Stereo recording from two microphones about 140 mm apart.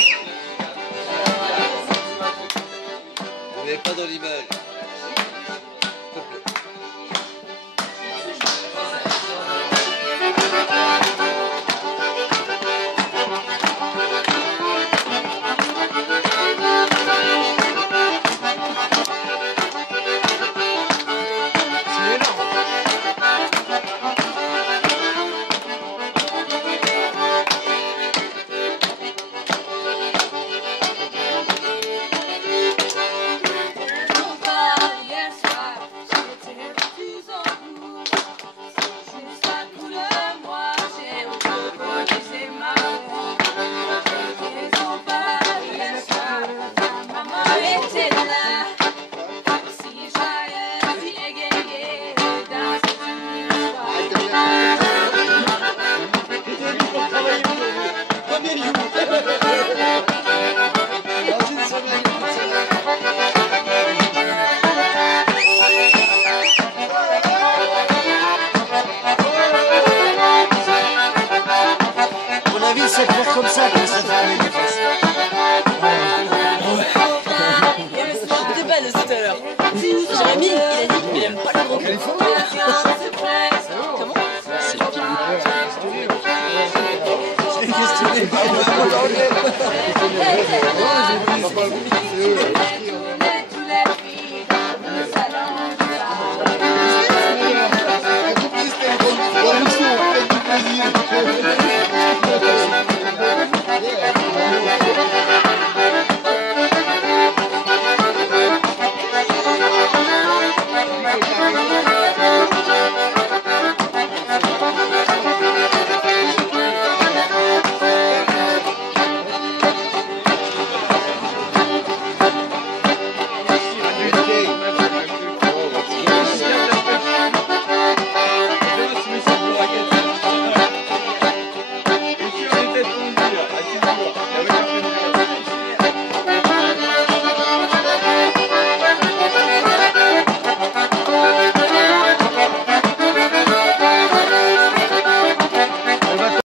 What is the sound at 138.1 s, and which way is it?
Accordion, 5° right (ahead or behind).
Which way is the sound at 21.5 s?
5° right (ahead or behind).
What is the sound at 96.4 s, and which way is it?
Accordion, 10° right (ahead or behind).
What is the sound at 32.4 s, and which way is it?
Accordion, 90° right.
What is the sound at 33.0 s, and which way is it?
Music, 90° right.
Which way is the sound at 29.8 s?
70° right (ahead or behind).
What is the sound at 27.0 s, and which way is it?
Music, 75° right (ahead or behind).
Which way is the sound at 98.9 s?
Centre (ahead or behind).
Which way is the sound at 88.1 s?
20° left (ahead or behind).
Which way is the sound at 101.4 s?
5° right (ahead or behind).